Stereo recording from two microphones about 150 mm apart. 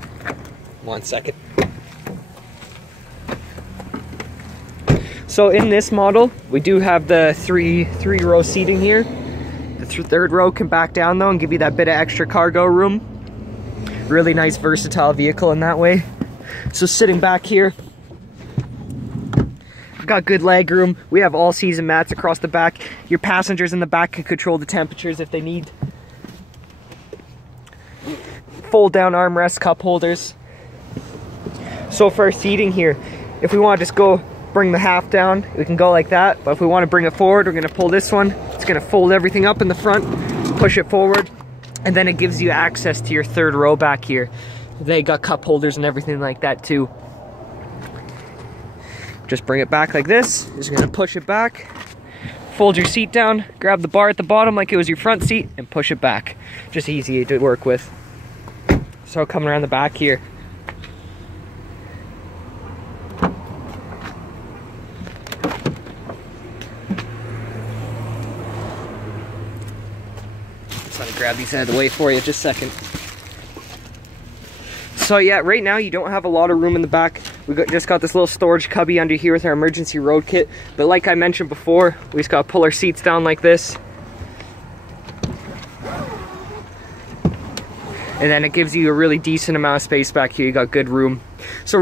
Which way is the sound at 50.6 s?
30° right (ahead or behind).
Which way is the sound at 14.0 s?
20° left (ahead or behind).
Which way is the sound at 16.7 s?
25° left (ahead or behind).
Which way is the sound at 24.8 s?
30° left (ahead or behind).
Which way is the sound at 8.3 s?
30° left (ahead or behind).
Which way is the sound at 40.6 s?
10° left (ahead or behind).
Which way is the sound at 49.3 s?
10° right (ahead or behind).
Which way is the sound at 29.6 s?
35° left (ahead or behind).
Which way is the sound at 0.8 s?
40° right (ahead or behind).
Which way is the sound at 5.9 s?
Centre (ahead or behind).